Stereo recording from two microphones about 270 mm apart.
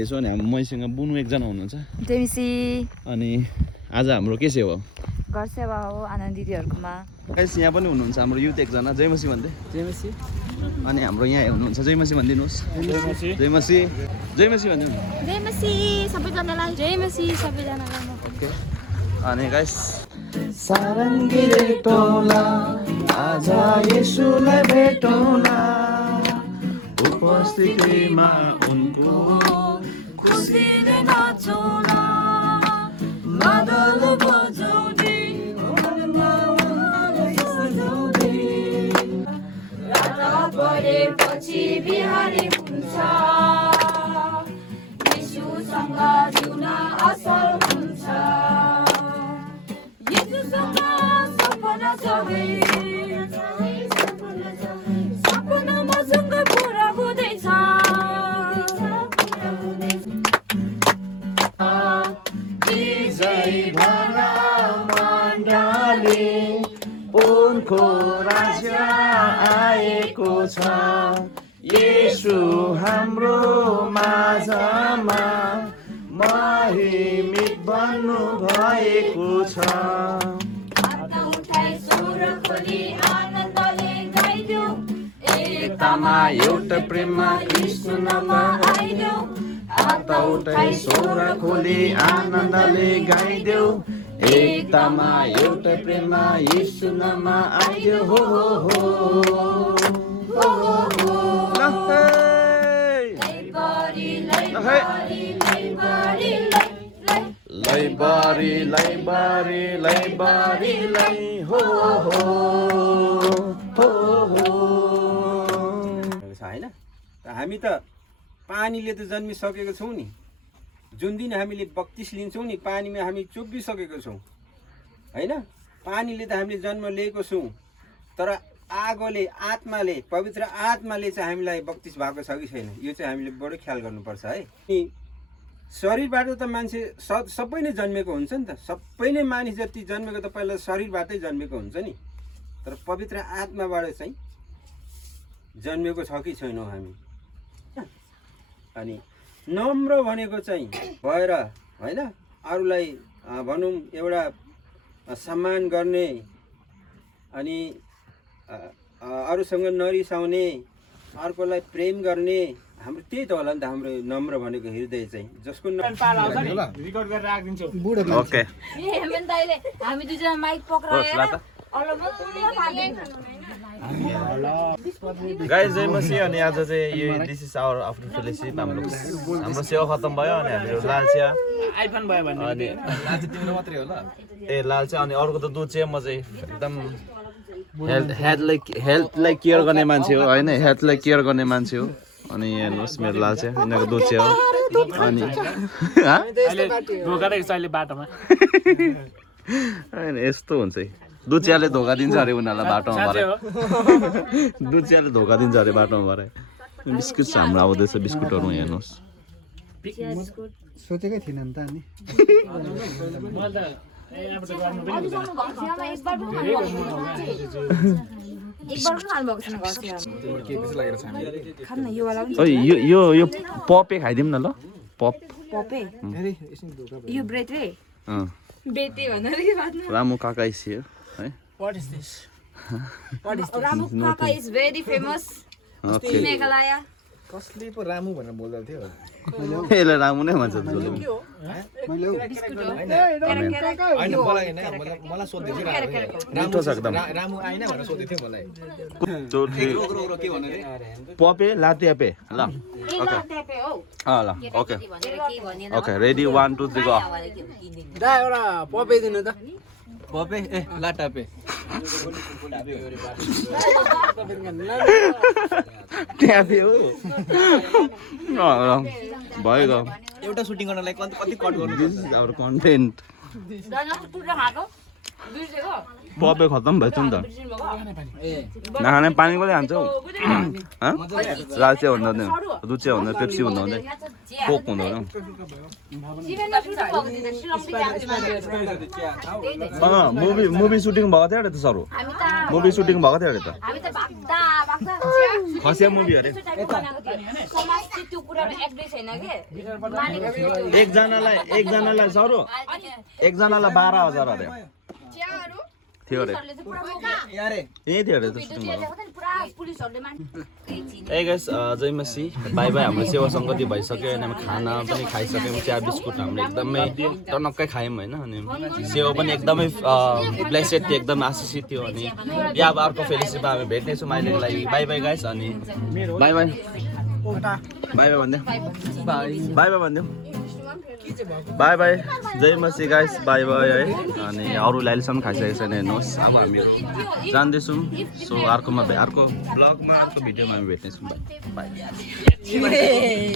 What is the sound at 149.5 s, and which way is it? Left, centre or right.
A man's voice, centre.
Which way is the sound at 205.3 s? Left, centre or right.
Centre.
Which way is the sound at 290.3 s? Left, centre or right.
Centre.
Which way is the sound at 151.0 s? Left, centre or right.
Centre.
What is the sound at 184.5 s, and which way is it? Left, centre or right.
A man's voice, centre.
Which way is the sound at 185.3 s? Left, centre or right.
Centre.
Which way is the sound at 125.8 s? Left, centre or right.
Centre.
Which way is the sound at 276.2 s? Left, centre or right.
Centre.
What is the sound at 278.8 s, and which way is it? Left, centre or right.
Speech, centre.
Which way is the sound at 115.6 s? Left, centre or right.
Centre.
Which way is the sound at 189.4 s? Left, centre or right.
Centre.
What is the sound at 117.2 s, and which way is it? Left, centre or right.
Speech, centre.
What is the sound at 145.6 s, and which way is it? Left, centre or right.
A man's voice, centre.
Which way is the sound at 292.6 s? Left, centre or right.
Centre.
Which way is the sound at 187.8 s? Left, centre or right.
Centre.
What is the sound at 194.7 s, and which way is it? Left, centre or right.
Speech, centre.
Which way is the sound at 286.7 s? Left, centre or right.
Centre.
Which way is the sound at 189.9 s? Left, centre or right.
Right.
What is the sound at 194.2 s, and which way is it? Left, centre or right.
Speech, right.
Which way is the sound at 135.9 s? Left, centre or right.
Centre.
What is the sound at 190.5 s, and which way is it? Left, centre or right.
Speech, centre.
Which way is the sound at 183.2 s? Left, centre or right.
Centre.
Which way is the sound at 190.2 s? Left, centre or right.
Centre.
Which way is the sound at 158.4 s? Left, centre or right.
Centre.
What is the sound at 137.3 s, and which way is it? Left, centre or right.
A man's voice, centre.